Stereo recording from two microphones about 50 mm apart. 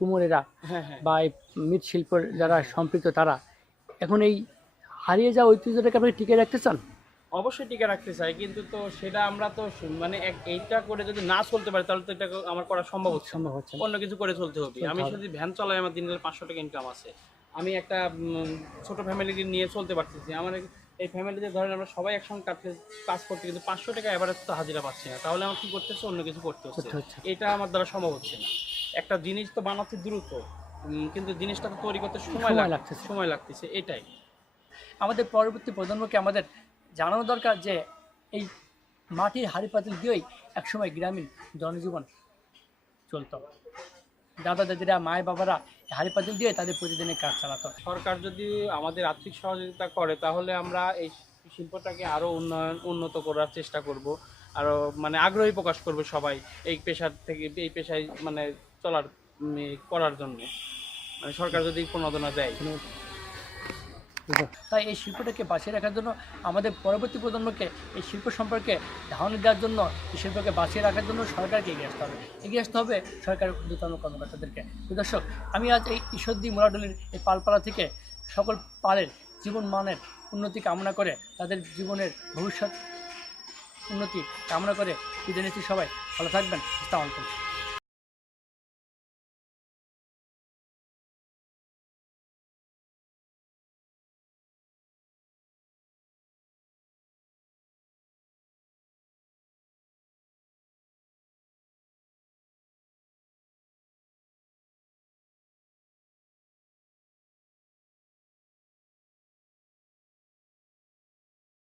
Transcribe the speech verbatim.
কুমোরেরা বা এই মৃৎশিল্প যারা সম্পৃক্ত তারা এখন এই হারিয়ে যাওয়া ঐতিহ্যটাকে আপনি টিকে রাখতে চান? অবশ্যই টিকে রাখতে চাই, কিন্তু তো সেটা আমরা তো মানে এইটা করে যদি না চলতে পারি তাহলে তো এটা আমার করা সম্ভব হচ্ছে সম্ভব হচ্ছে অন্য কিছু করে চলতে হবে। আমি যদি ভ্যান চালাই আমার দিনে পাঁচশো টাকা ইনকাম আছে, আমি একটা ছোট ফ্যামিলি নিয়ে চলতে পারতেছি। আমার এই ফ্যামিলিতে ধরেন আমরা সবাই একসঙ্গে কাজ কাজ করতে কিন্তু পাঁচশো টাকা অ্যাভারেজ তো হাজিরা পাচ্ছি না, তাহলে আমার কি করতে হচ্ছে অন্য কিছু করতে হচ্ছে, এটা আমার দ্বারা সম্ভব হচ্ছে না। একটা জিনিস তো বানাতে দ্রুত, কিন্তু জিনিসটা তো তৈরি করতে সময় লাগছে সময় লাগতেছে এটাই আমাদের পরবর্তী প্রজন্মকে আমাদের জানানো দরকার যে এই মাটির হাঁড়ি পাতিল দিয়েই একসময় গ্রামীণ জনজীবন চলত। দাদা দাদিরা মায়ের বাবারা হাঁড়ি পাতিল দিয়ে তাদের প্রতিদিনের কাজ চালাতো। সরকার যদি আমাদের আর্থিক সহযোগিতা করে তাহলে আমরা এই শিল্পটাকে আরও উন্নয়ন উন্নত করার চেষ্টা করব, আরও মানে আগ্রহী প্রকাশ করবে সবাই এই পেশার থেকে এই পেশায় মানে চলার করার জন্য, মানে সরকার যদি প্রণোদনা দেয়। তাই এই শিল্পটাকে বাঁচিয়ে রাখার জন্য আমাদের পরবর্তী প্রজন্মকে এই শিল্প সম্পর্কে ধারণা দেওয়ার জন্য এই শিল্পকে বাঁচিয়ে রাখার জন্য সরকারকে এগিয়ে আসতে হবে এগিয়ে আসতে হবে সরকারের ঊর্ধ্বতন কর্মকর্তাদেরকে। দর্শক, আমি আজ এই ঈশ্বরদী মোড়াডলির এই পালপাড়া থেকে সকল পালের জীবন মানের উন্নতি কামনা করে তাদের জীবনের ভবিষ্যৎ উন্নতি কামনা করে বিদায় নিচ্ছি। সবাই ভালো থাকবেন। আসসালামু আলাইকুম।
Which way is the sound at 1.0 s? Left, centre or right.
Right.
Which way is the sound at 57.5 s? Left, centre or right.
Left.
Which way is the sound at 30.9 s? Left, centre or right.
Centre.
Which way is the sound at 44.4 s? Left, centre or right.
Centre.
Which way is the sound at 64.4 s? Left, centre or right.
Centre.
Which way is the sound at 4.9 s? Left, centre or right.
Centre.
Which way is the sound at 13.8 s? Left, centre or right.
Centre.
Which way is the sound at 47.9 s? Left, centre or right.
Left.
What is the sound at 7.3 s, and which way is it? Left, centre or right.
Speech, centre.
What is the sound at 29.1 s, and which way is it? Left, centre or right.
Speech, centre.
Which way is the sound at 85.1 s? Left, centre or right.
Centre.